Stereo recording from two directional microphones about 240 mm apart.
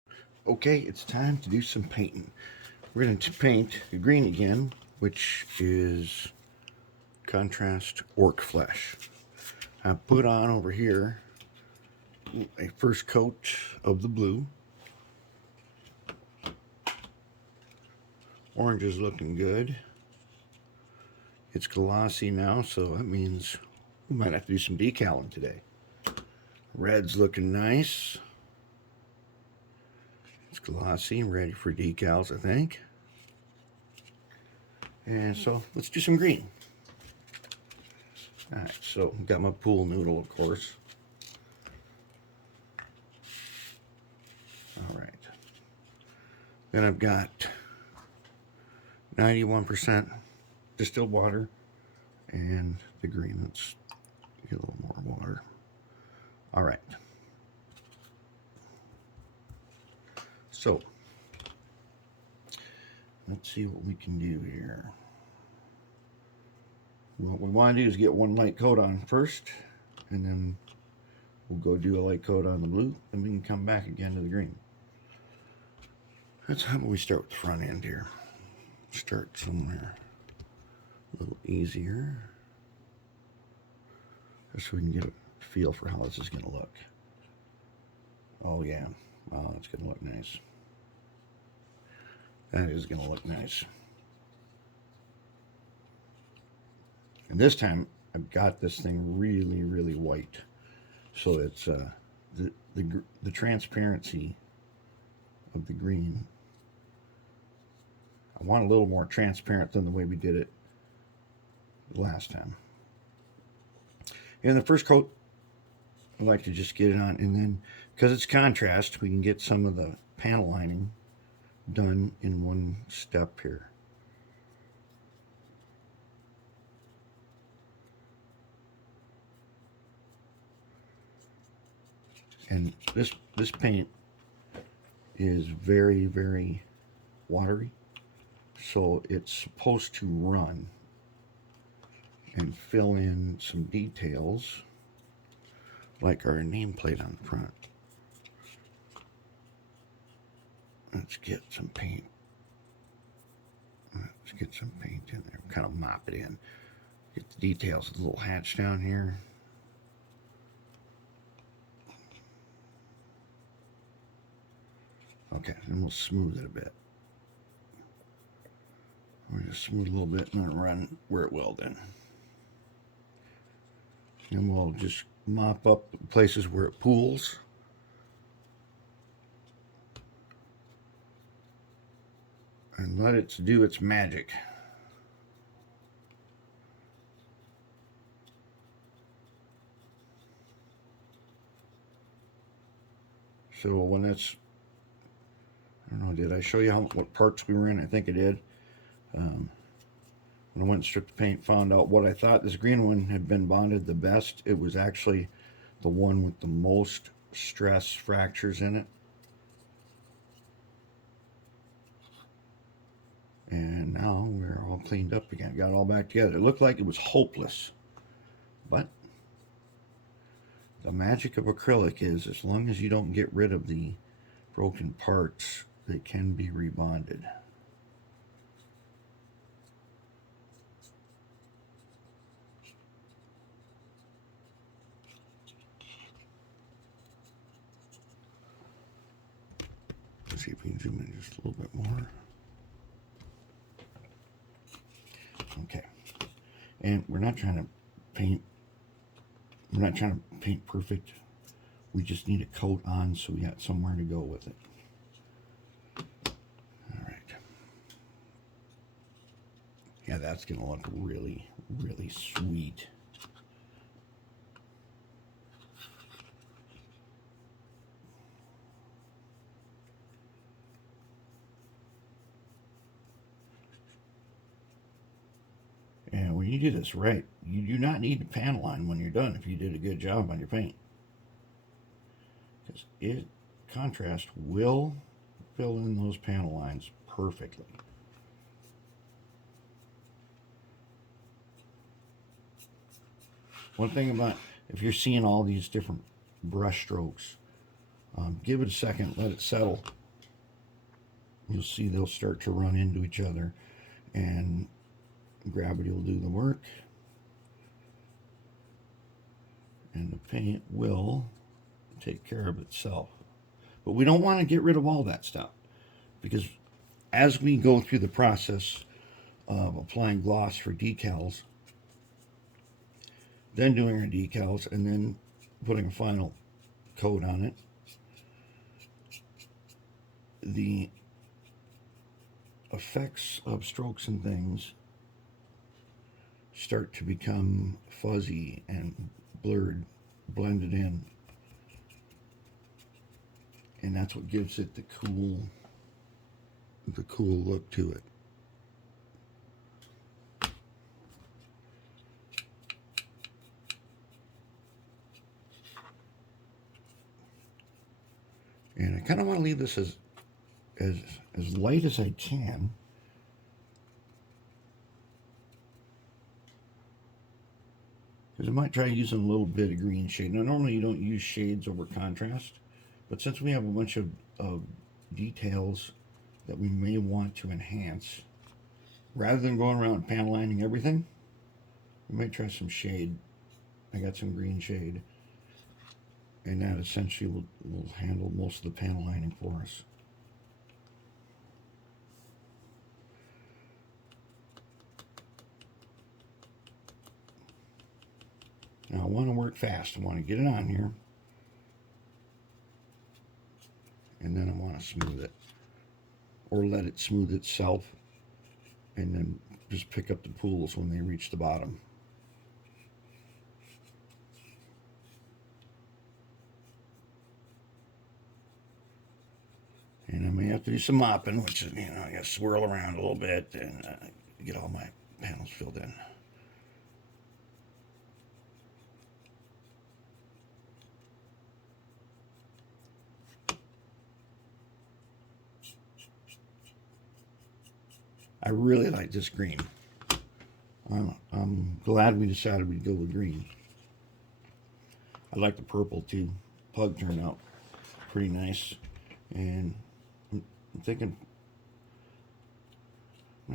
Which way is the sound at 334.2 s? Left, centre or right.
Right.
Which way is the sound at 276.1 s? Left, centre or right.
Right.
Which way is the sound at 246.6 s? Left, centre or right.
Right.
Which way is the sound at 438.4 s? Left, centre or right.
Right.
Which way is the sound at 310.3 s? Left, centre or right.
Right.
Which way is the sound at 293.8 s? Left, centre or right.
Right.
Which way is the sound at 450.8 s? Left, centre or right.
Right.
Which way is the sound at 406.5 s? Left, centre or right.
Right.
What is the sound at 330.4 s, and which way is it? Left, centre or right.
Speech, right.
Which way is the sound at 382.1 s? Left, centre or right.
Right.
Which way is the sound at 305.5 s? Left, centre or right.
Right.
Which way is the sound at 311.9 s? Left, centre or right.
Right.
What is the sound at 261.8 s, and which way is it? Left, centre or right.
Speech, right.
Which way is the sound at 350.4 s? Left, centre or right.
Centre.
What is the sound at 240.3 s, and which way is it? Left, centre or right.
Speech, right.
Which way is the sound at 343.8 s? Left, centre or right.
Right.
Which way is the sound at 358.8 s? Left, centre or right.
Right.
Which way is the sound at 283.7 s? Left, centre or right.
Right.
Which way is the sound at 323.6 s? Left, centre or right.
Right.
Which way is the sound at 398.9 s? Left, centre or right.
Right.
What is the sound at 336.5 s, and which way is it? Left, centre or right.
Speech, right.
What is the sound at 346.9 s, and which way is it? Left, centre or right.
Speech, right.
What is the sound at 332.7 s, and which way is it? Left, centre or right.
Speech, right.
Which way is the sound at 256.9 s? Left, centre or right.
Right.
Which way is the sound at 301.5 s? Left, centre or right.
Right.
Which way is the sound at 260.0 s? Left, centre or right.
Right.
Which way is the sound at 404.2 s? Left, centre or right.
Right.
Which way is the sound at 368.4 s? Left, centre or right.
Right.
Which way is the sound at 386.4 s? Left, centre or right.
Right.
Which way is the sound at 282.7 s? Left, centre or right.
Right.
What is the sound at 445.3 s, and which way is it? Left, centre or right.
Speech, right.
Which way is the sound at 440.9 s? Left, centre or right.
Right.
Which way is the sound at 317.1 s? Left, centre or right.
Right.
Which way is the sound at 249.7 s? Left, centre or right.
Right.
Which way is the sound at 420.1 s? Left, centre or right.
Right.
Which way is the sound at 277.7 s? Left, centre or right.
Right.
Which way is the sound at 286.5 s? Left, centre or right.
Right.